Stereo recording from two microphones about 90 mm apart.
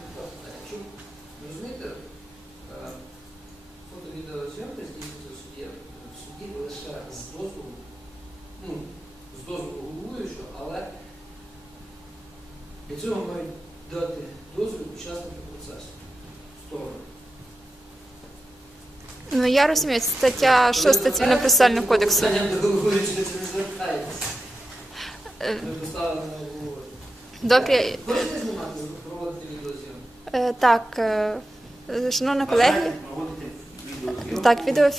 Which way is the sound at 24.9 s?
Centre (ahead or behind).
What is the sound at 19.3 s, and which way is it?
A woman's voice, centre (ahead or behind).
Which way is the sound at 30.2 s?
Centre (ahead or behind).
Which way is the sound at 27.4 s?
Centre (ahead or behind).